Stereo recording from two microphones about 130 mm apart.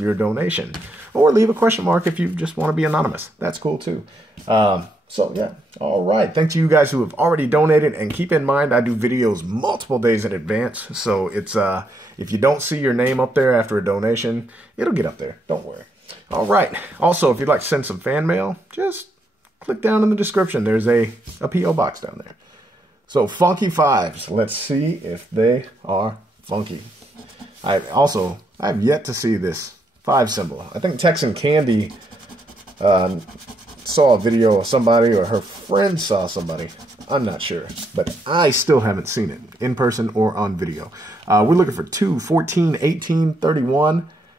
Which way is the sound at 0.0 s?
15° right (ahead or behind).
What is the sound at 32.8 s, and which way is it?
Rub, 40° right (ahead or behind).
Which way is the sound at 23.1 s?
35° right (ahead or behind).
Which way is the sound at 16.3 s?
25° right (ahead or behind).